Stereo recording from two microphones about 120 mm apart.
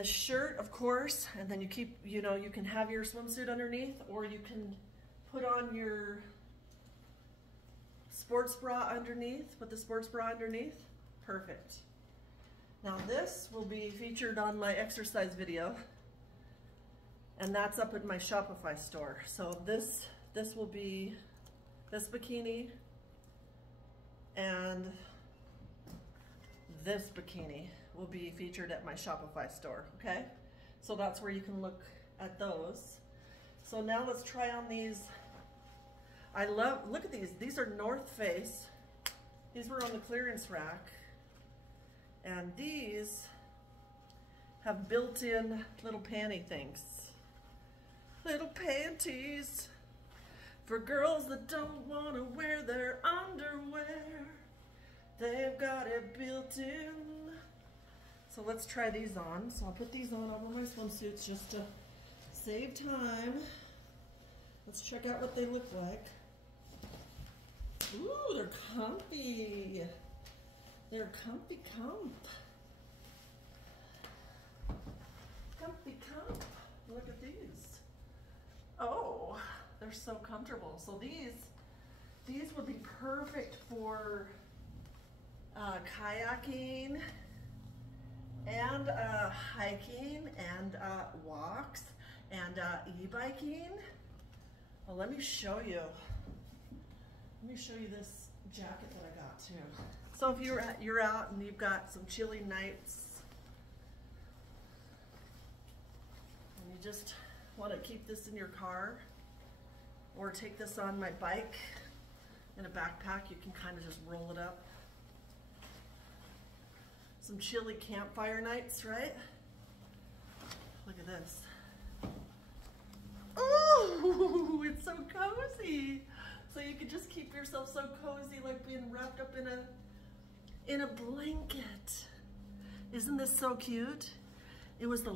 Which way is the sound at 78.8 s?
5° left (ahead or behind).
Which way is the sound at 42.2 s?
10° right (ahead or behind).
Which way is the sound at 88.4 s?
5° right (ahead or behind).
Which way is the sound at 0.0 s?
10° right (ahead or behind).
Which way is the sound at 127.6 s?
10° right (ahead or behind).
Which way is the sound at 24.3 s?
15° right (ahead or behind).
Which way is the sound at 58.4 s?
Centre (ahead or behind).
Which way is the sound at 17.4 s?
15° right (ahead or behind).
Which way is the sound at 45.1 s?
10° right (ahead or behind).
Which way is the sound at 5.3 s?
20° right (ahead or behind).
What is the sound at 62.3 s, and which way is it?
A woman's voice, 70° left (ahead or behind).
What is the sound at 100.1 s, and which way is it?
Speech, 5° right (ahead or behind).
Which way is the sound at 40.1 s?
15° right (ahead or behind).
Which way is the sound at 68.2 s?
50° left (ahead or behind).